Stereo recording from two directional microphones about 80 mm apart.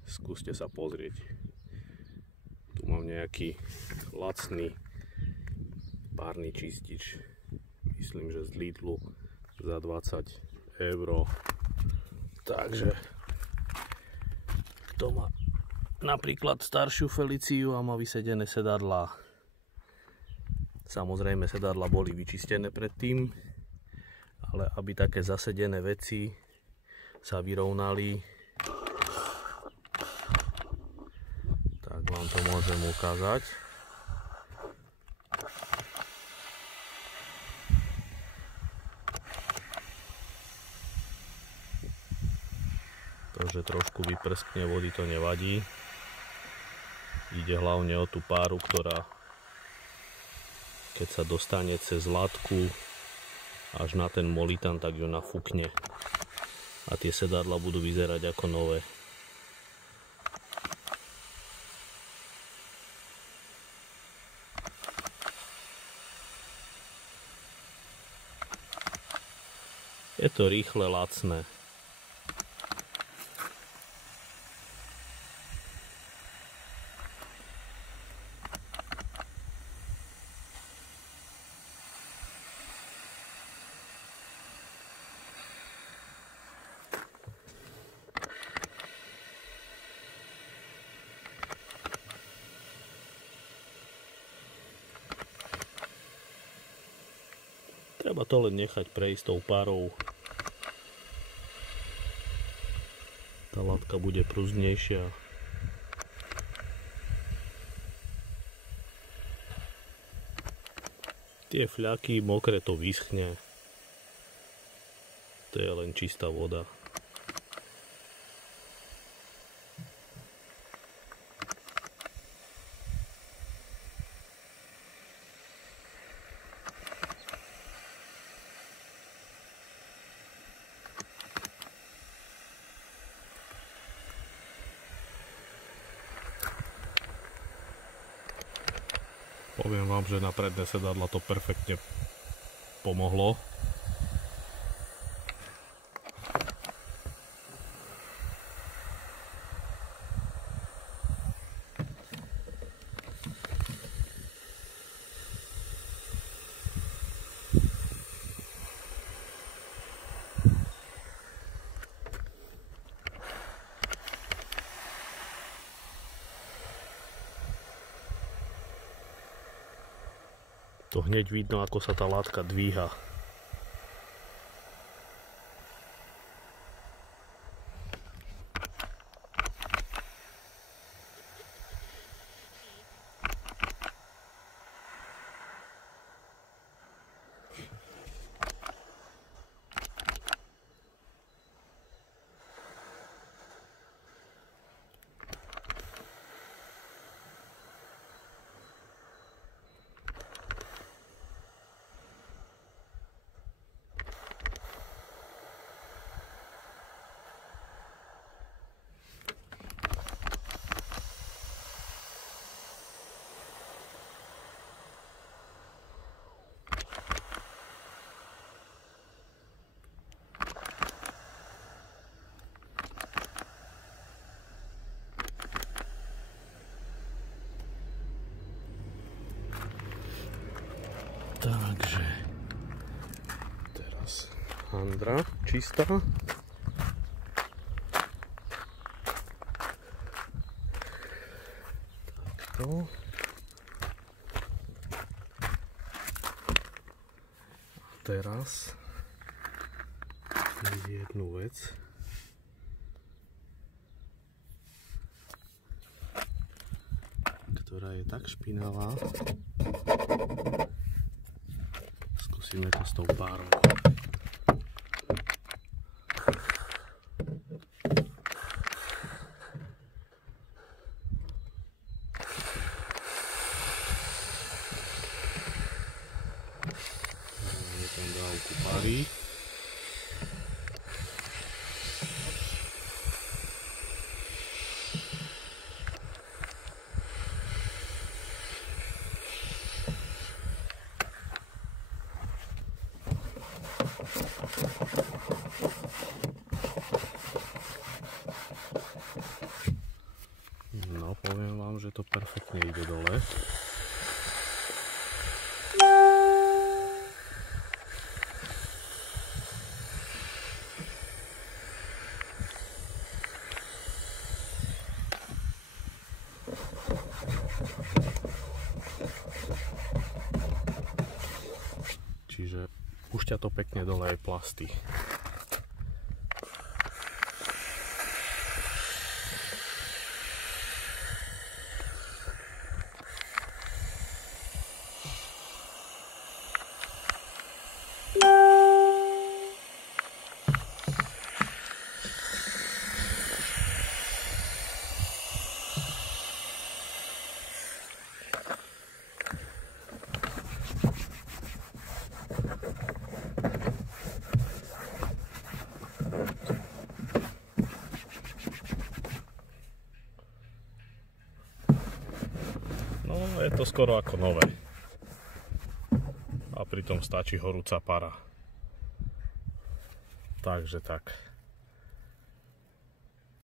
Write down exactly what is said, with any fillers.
skúste sa pozrieť. Tu mám nejaký lacný párny čistič, myslím, že z Lidlu za dvadsať eur. Takže kto má napríklad staršiu Feliciu a má vysedené sedadlá, samozrejme sedadlá boli vyčistené predtým, ale aby také zasedené veci sa vyrovnali, tak vám to môžem ukázať. To, že trošku vyprskne vody, to nevadí. Ide hlavne o tú páru, ktorá keď sa dostane cez latku až na ten molitan, tak ju nafúkne a tie sedadla budú vyzerať ako nové. Je to rýchle, lacné. Treba to len nechať prejsť tou párou. Tá látka bude pružnejšia. Tie fľaky mokré to vyschne. To je len čistá voda. Poviem vám, že na predné sedadla to perfektne pomohlo. To hneď vidno, ako sa tá látka dvíha. Takže teraz handra čistá. Takto. A teraz jednu vec. Ktorá je tak špinavá. Skúsime to s tou párou. Máme tam dávku páry. No, poviem vám, že to perfektne ide dole. Čiže púšťa to pekne dole aj plasty. No, je to skoro ako nové. A pritom stačí horúca para. Takže tak.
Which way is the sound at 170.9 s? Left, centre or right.
Right.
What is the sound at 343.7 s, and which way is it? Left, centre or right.
Vehicle, centre.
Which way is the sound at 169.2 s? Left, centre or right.
Centre.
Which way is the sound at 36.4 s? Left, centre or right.
Centre.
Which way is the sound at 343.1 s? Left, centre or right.
Centre.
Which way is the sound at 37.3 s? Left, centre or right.
Centre.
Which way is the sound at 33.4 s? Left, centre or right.
Right.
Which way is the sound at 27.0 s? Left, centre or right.
Right.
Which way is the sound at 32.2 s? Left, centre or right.
Right.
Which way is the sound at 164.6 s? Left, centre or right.
Centre.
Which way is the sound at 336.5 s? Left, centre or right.
Right.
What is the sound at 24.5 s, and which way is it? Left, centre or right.
Speech, right.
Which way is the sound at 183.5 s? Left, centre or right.
Centre.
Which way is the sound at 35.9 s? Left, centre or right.
Right.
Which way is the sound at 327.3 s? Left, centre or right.
Centre.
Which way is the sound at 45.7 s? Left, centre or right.
Centre.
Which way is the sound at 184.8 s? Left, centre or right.
Left.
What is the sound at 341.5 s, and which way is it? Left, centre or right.
Hiss, centre.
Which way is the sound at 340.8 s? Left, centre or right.
Centre.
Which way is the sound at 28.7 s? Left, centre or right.
Right.